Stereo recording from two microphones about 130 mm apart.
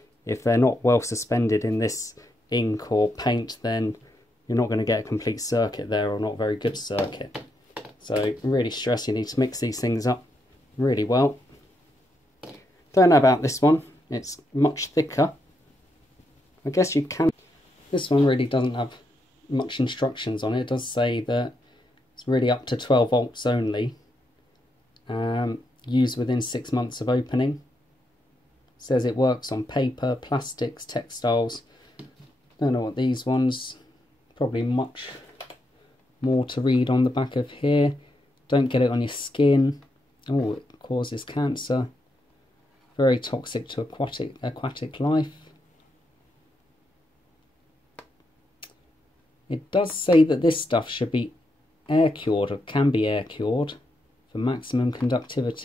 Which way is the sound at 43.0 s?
35° left (ahead or behind).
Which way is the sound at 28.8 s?
35° left (ahead or behind).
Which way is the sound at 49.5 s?
40° left (ahead or behind).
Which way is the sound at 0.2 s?
25° left (ahead or behind).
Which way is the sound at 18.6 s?
35° left (ahead or behind).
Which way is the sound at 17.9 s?
40° left (ahead or behind).